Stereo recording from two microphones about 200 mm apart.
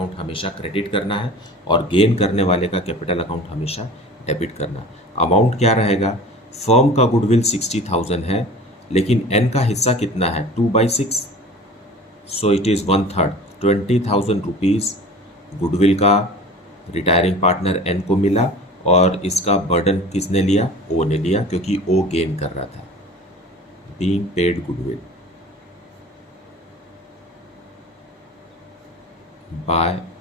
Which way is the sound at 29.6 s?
30° left (ahead or behind).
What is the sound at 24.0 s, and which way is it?
Speech, 30° left (ahead or behind).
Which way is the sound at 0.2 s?
25° left (ahead or behind).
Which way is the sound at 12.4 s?
30° left (ahead or behind).